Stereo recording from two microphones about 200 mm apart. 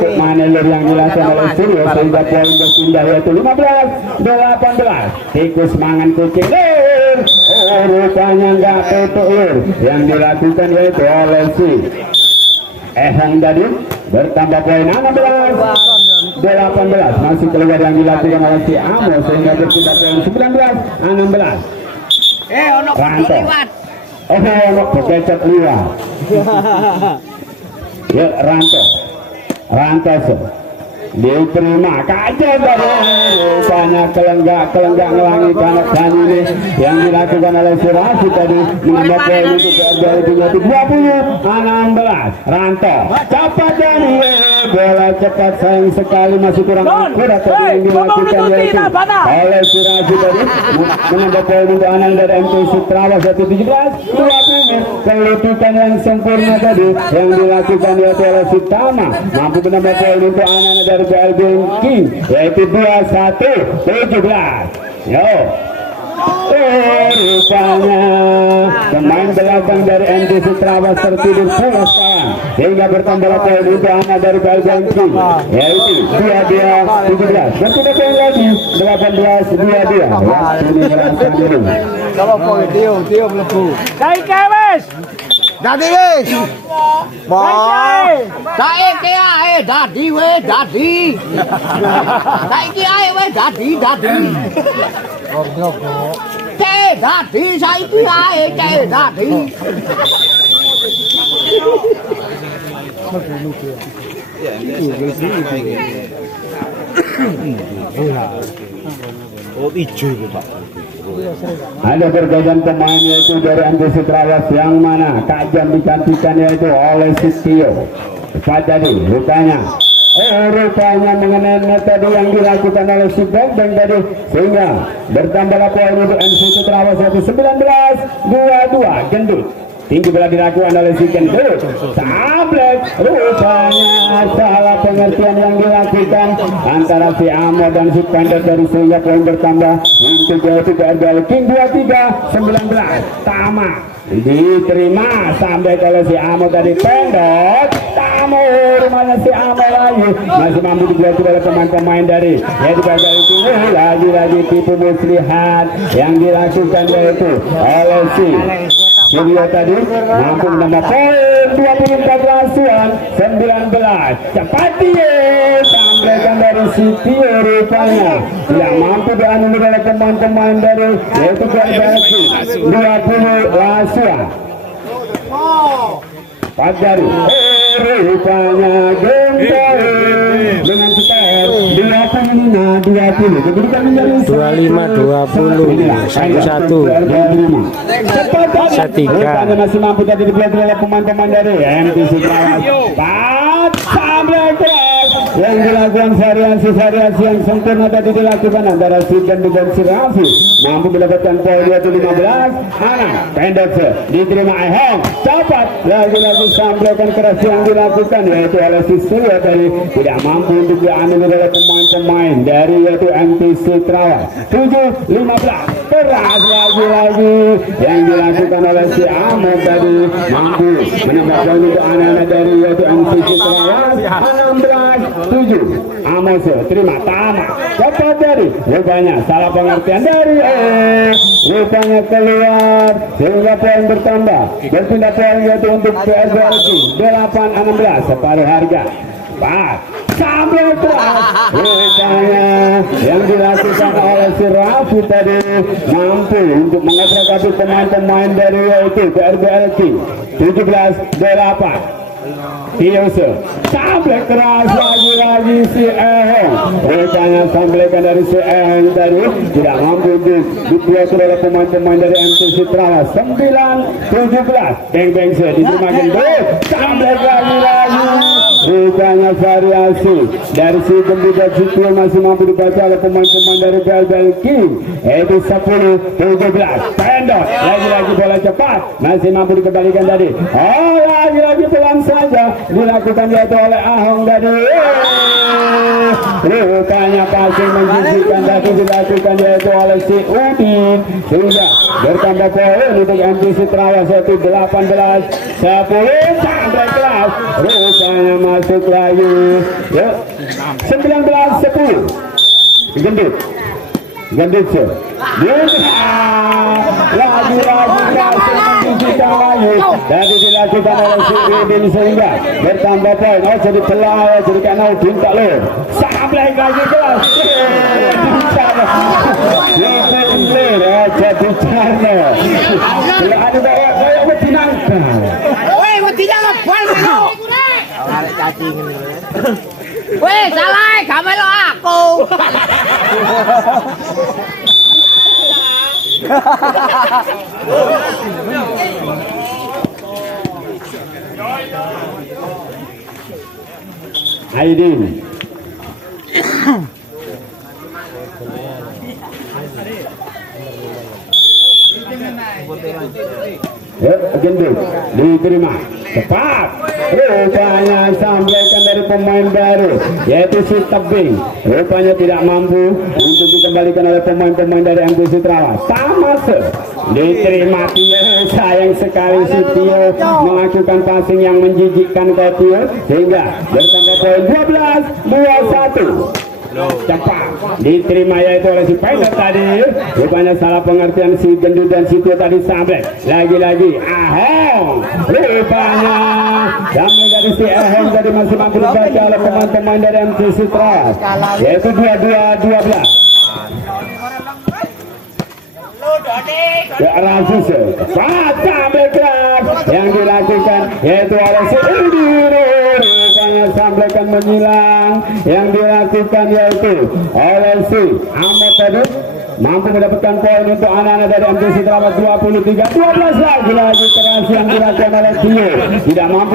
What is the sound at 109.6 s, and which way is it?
Speech, 40° right (ahead or behind).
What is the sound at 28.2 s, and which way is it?
Speech, 45° right (ahead or behind).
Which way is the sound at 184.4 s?
25° left (ahead or behind).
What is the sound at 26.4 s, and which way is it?
Speech, 35° left (ahead or behind).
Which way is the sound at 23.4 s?
45° left (ahead or behind).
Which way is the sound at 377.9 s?
45° right (ahead or behind).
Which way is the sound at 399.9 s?
45° right (ahead or behind).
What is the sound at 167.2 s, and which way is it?
A man's voice, 45° right (ahead or behind).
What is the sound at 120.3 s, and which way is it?
A man's voice, 50° right (ahead or behind).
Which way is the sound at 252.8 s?
45° right (ahead or behind).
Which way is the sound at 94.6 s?
40° left (ahead or behind).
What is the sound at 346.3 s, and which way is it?
Throat clearing, 25° left (ahead or behind).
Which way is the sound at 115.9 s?
50° right (ahead or behind).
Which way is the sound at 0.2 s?
45° right (ahead or behind).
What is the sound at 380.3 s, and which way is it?
A man's voice, 45° right (ahead or behind).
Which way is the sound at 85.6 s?
15° left (ahead or behind).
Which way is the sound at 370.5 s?
45° right (ahead or behind).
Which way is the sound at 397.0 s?
45° right (ahead or behind).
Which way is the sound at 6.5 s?
45° right (ahead or behind).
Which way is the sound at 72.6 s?
45° right (ahead or behind).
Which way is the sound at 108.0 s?
50° left (ahead or behind).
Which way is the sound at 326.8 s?
15° left (ahead or behind).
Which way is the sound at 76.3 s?
50° right (ahead or behind).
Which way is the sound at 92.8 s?
25° left (ahead or behind).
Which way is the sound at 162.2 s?
45° right (ahead or behind).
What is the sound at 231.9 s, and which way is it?
A man's voice, 50° right (ahead or behind).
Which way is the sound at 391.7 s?
45° right (ahead or behind).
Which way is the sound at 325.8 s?
35° right (ahead or behind).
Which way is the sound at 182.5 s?
50° right (ahead or behind).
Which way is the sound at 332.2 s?
30° left (ahead or behind).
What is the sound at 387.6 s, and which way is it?
A man's voice, 50° right (ahead or behind).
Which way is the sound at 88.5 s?
25° left (ahead or behind).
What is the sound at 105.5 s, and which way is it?
Speech, 35° right (ahead or behind).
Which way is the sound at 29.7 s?
45° right (ahead or behind).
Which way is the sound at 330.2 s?
5° left (ahead or behind).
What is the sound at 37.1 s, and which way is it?
Speech, 45° right (ahead or behind).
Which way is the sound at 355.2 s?
50° right (ahead or behind).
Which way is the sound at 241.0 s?
20° left (ahead or behind).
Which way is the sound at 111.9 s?
45° right (ahead or behind).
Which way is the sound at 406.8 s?
45° right (ahead or behind).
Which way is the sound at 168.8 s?
45° right (ahead or behind).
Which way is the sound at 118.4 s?
45° right (ahead or behind).